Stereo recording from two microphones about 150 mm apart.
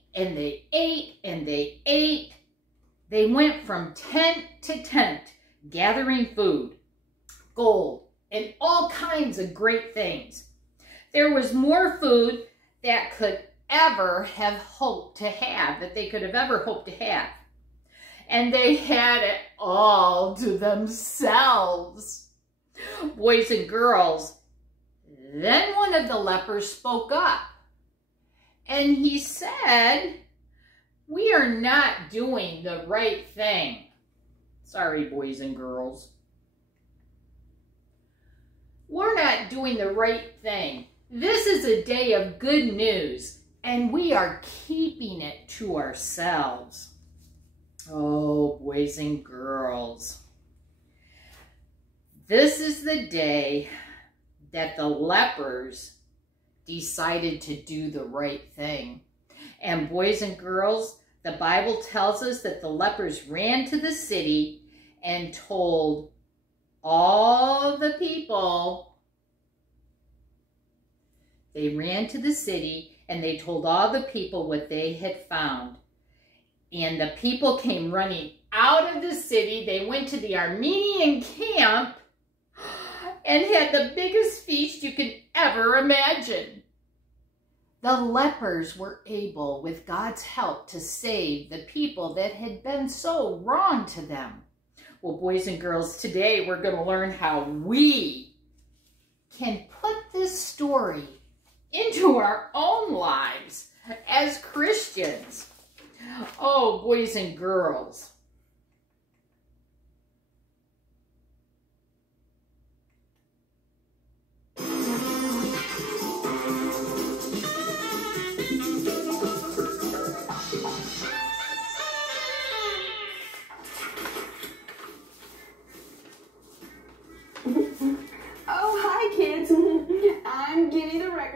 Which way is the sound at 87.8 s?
15° left (ahead or behind).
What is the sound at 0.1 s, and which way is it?
A child's voice, 20° left (ahead or behind).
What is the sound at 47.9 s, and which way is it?
Speech, 20° left (ahead or behind).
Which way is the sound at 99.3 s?
20° left (ahead or behind).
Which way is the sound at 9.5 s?
20° left (ahead or behind).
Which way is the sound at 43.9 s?
20° left (ahead or behind).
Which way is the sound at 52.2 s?
15° left (ahead or behind).